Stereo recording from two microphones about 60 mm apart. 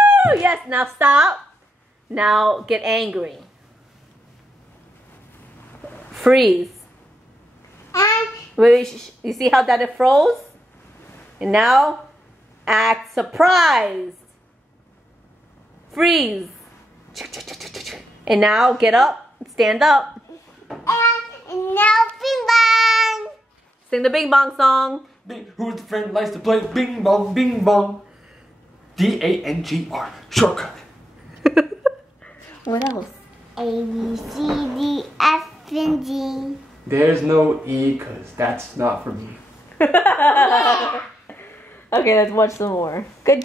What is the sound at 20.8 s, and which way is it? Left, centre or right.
Child singing, left.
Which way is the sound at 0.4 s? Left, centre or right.
Right.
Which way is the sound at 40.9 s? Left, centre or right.
Left.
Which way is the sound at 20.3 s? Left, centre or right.
Left.